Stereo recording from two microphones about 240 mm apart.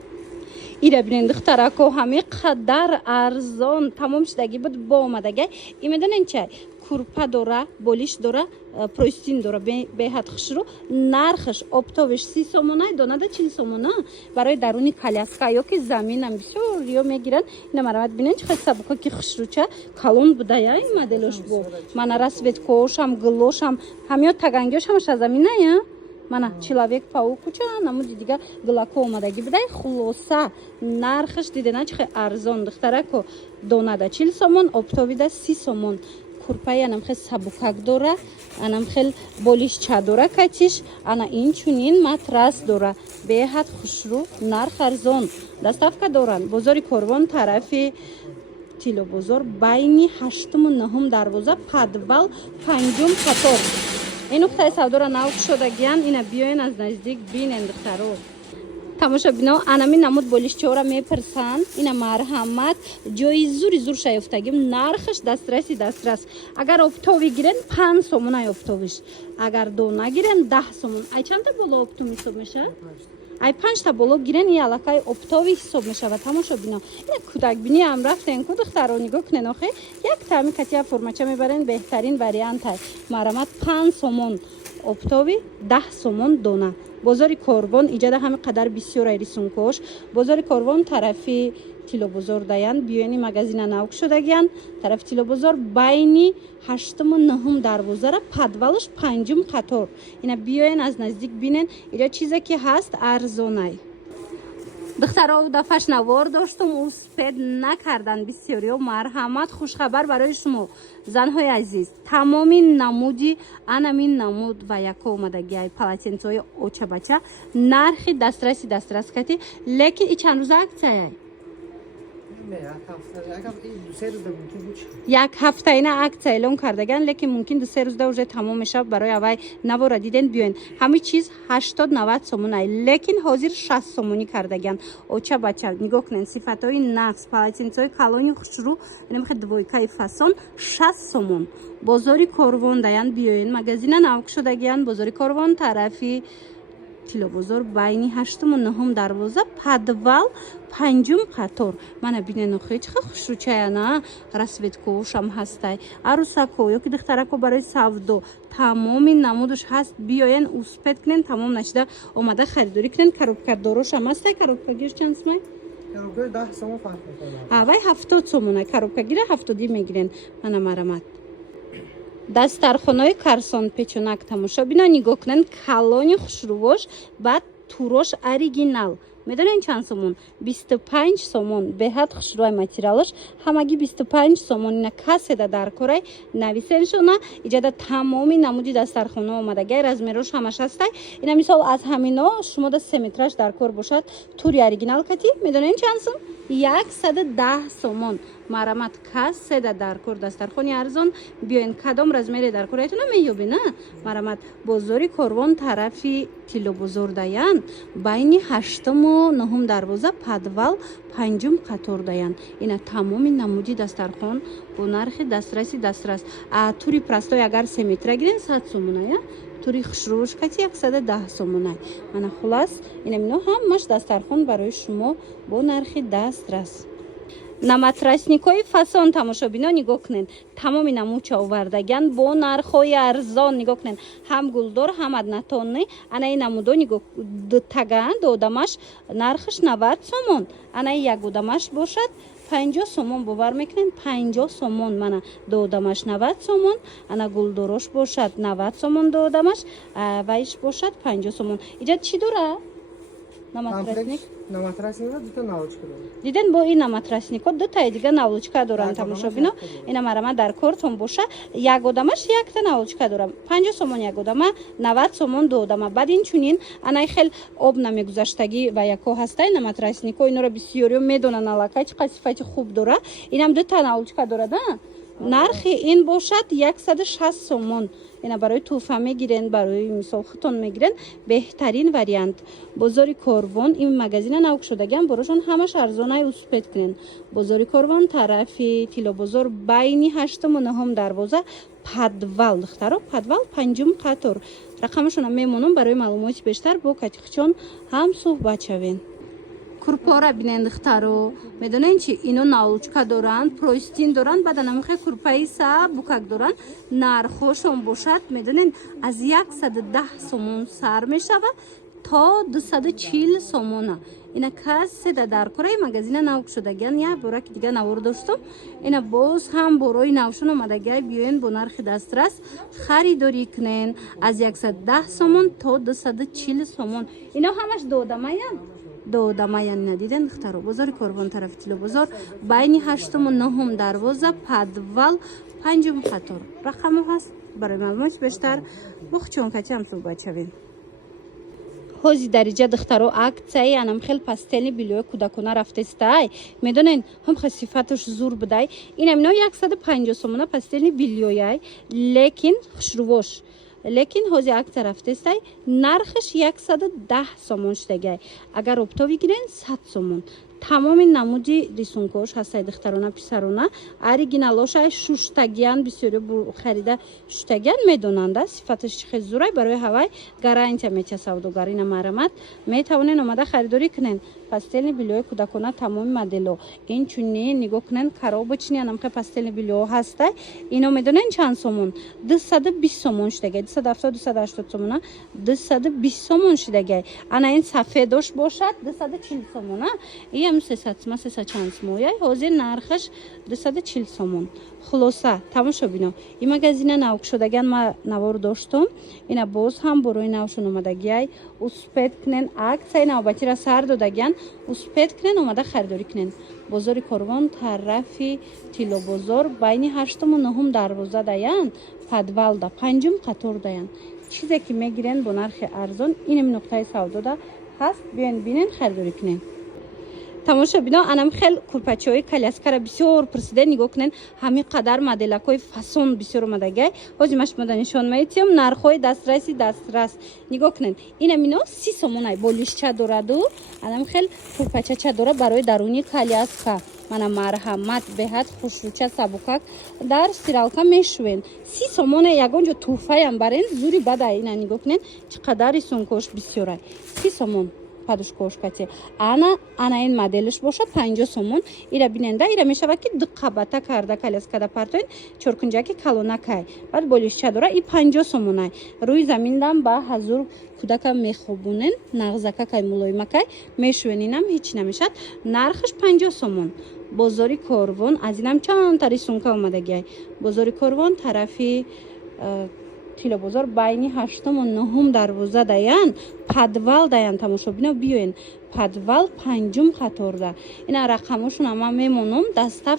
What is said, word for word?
ایره بینین دخترکو همه قدر ارزان تمام شدگی بود با آمدگی این میدونین چه کورپا داره بولیش داره پروستین داره به حد خوش رو نرخش اپتاوش سی سومونه دانده چیل سومونه برای درونی کالیاسکا یا که زمین هم بسیار یا میگیرن این مرمت بینین چه خیلی سبکا که خوش رو چه کلون بوده یا این مدلش بو من رسویت کوشم گلوشم همیو تگنگیش همش از زمین نه من چلاویک پاو کوچه نمود دیگه گلاکو اومدگی بده خلاصه نرخش دیده نه چه ارزان دخترکو دانده چیل سومون اپتاویده سی سومون کورپای انم خیلی سبکک داره انم خیلی بولیش چادره کتیش انا این چونین مترس داره به حد خوشرو نرخ ارزان دستافکا دارن بازاری کاروان طرفی تیلو بازار بینی هشتم و نهم دروازه پدول پنجم قطار این نقطه سودا را نوک شده گیان اینا بیاین از نزدیک بینن دخترو تماشا بینو انمی نمود بولیش چورا میپرسن اینا مرحمت جای زوری زور شایفتگیم نرخش دسترسی دسترس اگر اپتاوی گیرن پنج سومون ای اپتاویش اگر دو نگیرن ده سومون ای چند تا بولا اپتو میسو میشه ای پنج تا بولا گیرن ای علاقه اپتاوی حساب میشه و تماشا بینو اینا کودک بینی هم رفتن کو دخترو نگاه کنن آخه یک تامی کتیا فرماچه میبرن بهترین وریانت های مرحمت پنج سومون اپتاوی ده سومون دونه بازاری کاروان ایجاد همه قدر بسیار ایریسون کوش بازاری کاروان طرفی تیلو بازار دایان بیانی مغازین ناوک شده گیان طرف تیلو بازار بینی هشتم و نهم دروازه را پدولش پنجم قطار اینا بیاین از نزدیک بینن اینجا چیزی که هست ارزانه دخترها دفعش نوار داشتم او سپید نکردن بسیاری و مرحمت خوشخبر برای شما زنهای عزیز تمامی نمودی انمین نمود و یک اومدگی های پلاتینت های اوچه بچه نرخی دسترسی دسترس کتی لیکن ای چند روز اکتایی یک هفته اینه اکت اعلام کردگن لیکن ممکن دو سه روز دوجه تمام میشه برای اوای نوارا دیدن بیاین همه چیز هشتاد نود سومونه لیکن حاضر شصت سومونی کردگن اوچه بچه نگاه کنین صفتای نقص پلاتینتای کلونی خوشرو نمیخه دویکای فسان شصت سومون بازاری کاروان دایان بیاین مغازین ناوک شدگیان بازاری کاروان طرفی تیلو بازار بینی هشتم و نهم دروازه پدول پنجم قطار من بینن خیلی چه خوش رو چه نه رسویت کوشم هسته عروسکو یا که دخترکو برای سودو تمامی نمودش هست بیاین اوسپت کنین تمام نشده اومده خریداری کنین کروبکر داروش هم هسته کروبکر گیر چند سمه؟ کروبکر ده سومون فرق میکنه اوای هفتاد سومونه کروبکر گیره هفتادی میگیرین من مرمت دسترخوانای کرسان پیچونک تماشا بینا نگاه کنن کلانی خوشروش بعد توروش اوریجینال میدونین چند سومون بیست و پنج سومون به حد خوشروی ماتریالش همگی بیست و پنج سومون اینا کسی ده در کره نویسن شونه ایجاد تمامی نمودی دسترخوانه اومده غیر از میروش همش هسته اینا مثال از همینا شما ده سه مترش در کار باشد توری اوریجینال کتی میدونین چند سوم صد و ده سومون مرمت کس سده در کور دسترخوانی ارزان بیاین کدام رزمیری در کورایتون میوبی نه مرمت بازاری کاروان طرفی تیلو بازار دایان بینی هشتم و نهم دروازه پدول پنجم قطار دایان اینا تمامی نمودی دسترخوان با نرخ دسترسی دسترس توری پرستای اگر سه متر گیرین صد سومونه توری خشروش کتی صد و ده سومونه من خلاص اینا منو هم مش دسترخوان برای شما با نرخ دسترس نماترسنیکای فسان تماشا بینا نگاه کنین تمامی نموچه آوردگن با نرخای ارزان نگاه کنین هم گلدار هم ادنتانه انا این نمودا نگاه تگن دادمش نرخش نود سومون انا یک دادمش باشد پنجاه سومون باور میکنین پنجاه سومون من دادمش نود سومون انا گلداروش باشد نود سومون دادمش وایش باشد پنجاه سومون اینجا چی دوره؟ Na matrasnik? Na matrasnik dita navlochka. Diden bo ina matrasnikot dita ediga navlochka doran tamoshabino. Ina marama dar korton bosha. Yagodamash yakta navlochka doram. پنجاه сомон ягодама, نود сомон додама. Баъд ин чунин анай хел об намегузаштаги ва яко ҳаста ина матраснико. Инро бисёриё медонан аллакай чӣ қадр сифати хуб дора. Инам дита navlochka дора да. Нархи ин бошад яксад و шаст сомон. اینا برای توفه میگیرن، برای مثال خطون میگیرن. بهترین وریانت بازار کاروان این مغازین نوک شدگان براشون همش ارزانه اوسپت کنن. بازار کاروان طرفی تیلا بازار بینی هشتم و نهم دروازه پدوال دخترو پدوال پنجم قطار رقمشون هم میمونم. برای معلومات بیشتر با کاتیخچون هم صحبت شوین. Kurpora binen dixtaro medonen chi ino navlochka doran proistin doran bada namxe kurpai sa bukak doran narxoshon boshad medonen az яксад و ده сомон sar meshava to دویست و چهل сомона. Ина кассе да дар кораи магазина навк шудаган я бора ки дига навор доштум. Ина боз ҳам борои навшон омадагай биёен бо нархи дастрас харидорӣ кунен аз яксад و ده сомон то دویست و چهل сомон. Ино ҳамаш додамаян додамаян надиден духтаро бозори корвон тарафи тило бозор байни ҳаштуму нӯҳум дарвоза подвал панҷум қатор рақамо ҳаст. барои маълумот бештар бо хучонкачам суҳбат шавем. ҳози дариҷа духтаро аксияи анам хел пастели билои кӯдакона рафтестай медонен ҳамха сифаташ зур будай. инам ино яксад و панҷоҳ сомона пастели билояй лекин хушрувош лекин ҳози акция рафтестай нархаш яксад و ده сомон шудагай. агар робто бигирен сад сомон. тамоми намуди рисункош ҳастай духтарона писарона оригиналошай шуштагиян бисёриё харида шуштагиян медонанда сифаташ чӣ хел зурай барои ҳавай гарантия меча савдогарина марамат метавонен омада харидорӣ кунен. пастели билои кӯдакона тамоми модело инчунин нигоҳ кунен коробочни анамхе пастели било ҳастай. ино медонен чанд сомон? двести و بیست сомон шудагай. двести و ҳафтод двести و ҳаштод сомона двести و بیست сомон шудагай. ана ин сафедош бошад двести و чил сомона. ям сесад сесад чанд мояй ҳозир нархаш двести و чил сомон. хулоса тамошо бино ин магазина навк шудаган ма навор доштум. ина боз ҳам борои навшон омадагиай успет кунен аксияи навбатира сар додаган успет кунен омада харидорӣ кунен. бозори корвон тарафи тилобозор байни ҳаштуму нӯҳум дарвоза даян подвалда панҷум қатор даян. чизе ки мегирен бо нархи арзон инами нуқтаи савдода ҳаст. биёен бинен харидорӣ кунен. тамошо бино анам хел курпачаҳои коляскара бисёр пурсида нигоҳ кунен ҳамин қадар моделакҳои фасон бисёр омадагай. ҳозир ма шумода нишон медиҳам нархҳои дастраси дастрас нигоҳ кунен. инам ино си сомонай болишча дораду анам хел курпачача дора барои даруни коляска мана марҳамат беҳад хушрӯча сабукак дар стиралка мешӯен. си сомона ягон ҷо туҳфаям барен зури бадай. ина нигоҳ кунен чӣ қадар рисункош бисёрай. си сомон падушкошкати ана ана ин моделиш боша панҷоҳ сомон. ира биненда ира мешава ки ду қабата карда коляскада партоин чоркунҷаки калонакай баъд болишча дора и панҷоҳ сомонай. рӯи заминдам ба ҳазур кӯдака мехобунен нағзакакай мулоимакай мешӯен. инам ҳеҷ намешад. нархаш панҷоҳ сомон. бозори корвон аз инам чандта рисунка омадагиай. бозори корвон тарафи тило бозор байни ҳаштуму нӯҳум дарвоза даян подвал даян. тамошобино биёен подвал панҷум қаторда. ина рақамошон ама мемонам дастав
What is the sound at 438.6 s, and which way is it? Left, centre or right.
A woman's voice, centre.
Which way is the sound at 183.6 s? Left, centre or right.
Centre.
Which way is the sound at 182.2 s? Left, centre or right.
Centre.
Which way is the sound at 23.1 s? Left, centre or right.
Centre.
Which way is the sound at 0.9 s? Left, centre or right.
Centre.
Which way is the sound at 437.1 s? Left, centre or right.
Centre.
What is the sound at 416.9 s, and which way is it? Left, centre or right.
A woman's voice, centre.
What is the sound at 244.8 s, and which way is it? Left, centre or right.
A woman's voice, centre.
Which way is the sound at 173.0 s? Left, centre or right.
Centre.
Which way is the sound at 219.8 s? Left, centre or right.
Centre.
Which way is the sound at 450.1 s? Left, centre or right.
Centre.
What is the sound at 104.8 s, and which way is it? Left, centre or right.
A woman's voice, centre.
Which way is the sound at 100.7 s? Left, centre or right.
Centre.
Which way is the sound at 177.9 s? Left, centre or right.
Centre.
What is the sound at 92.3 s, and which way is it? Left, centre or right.
A woman's voice, left.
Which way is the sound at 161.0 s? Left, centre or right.
Centre.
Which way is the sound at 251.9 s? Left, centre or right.
Centre.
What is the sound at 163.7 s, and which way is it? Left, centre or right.
A woman's voice, centre.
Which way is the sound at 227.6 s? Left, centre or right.
Centre.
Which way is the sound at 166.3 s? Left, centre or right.
Centre.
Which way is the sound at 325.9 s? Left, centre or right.
Centre.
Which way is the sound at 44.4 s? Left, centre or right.
Centre.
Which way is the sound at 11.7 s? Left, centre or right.
Centre.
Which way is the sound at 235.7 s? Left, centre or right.
Centre.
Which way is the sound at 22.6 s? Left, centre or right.
Centre.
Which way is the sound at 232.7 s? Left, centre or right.
Centre.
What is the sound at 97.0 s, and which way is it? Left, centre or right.
A woman's voice, left.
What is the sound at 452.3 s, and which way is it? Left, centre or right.
A woman's voice, centre.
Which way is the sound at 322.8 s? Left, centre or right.
Centre.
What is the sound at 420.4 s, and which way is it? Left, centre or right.
A woman's voice, centre.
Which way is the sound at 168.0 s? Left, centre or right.
Centre.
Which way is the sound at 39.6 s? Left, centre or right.
Centre.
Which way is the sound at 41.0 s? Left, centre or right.
Centre.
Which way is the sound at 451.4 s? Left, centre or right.
Left.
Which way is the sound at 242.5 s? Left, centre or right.
Centre.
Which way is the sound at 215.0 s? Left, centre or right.
Centre.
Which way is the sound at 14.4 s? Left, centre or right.
Centre.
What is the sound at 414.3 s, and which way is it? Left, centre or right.
A woman's voice, centre.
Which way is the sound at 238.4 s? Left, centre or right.
Centre.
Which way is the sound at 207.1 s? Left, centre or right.
Centre.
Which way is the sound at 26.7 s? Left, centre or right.
Centre.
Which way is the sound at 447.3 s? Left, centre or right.
Centre.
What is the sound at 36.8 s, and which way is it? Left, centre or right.
A woman's voice, centre.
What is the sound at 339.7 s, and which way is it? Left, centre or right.
A woman's voice, centre.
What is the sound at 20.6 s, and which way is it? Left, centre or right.
A woman's voice, right.